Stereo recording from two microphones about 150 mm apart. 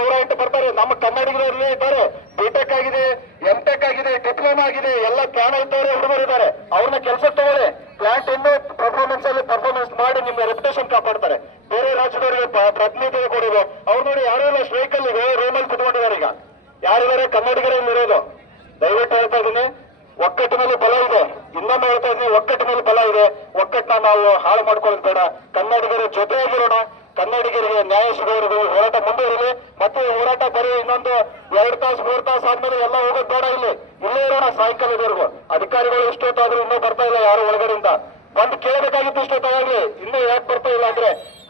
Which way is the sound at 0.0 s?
55° left (ahead or behind).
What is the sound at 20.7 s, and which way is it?
A man's voice, 50° left (ahead or behind).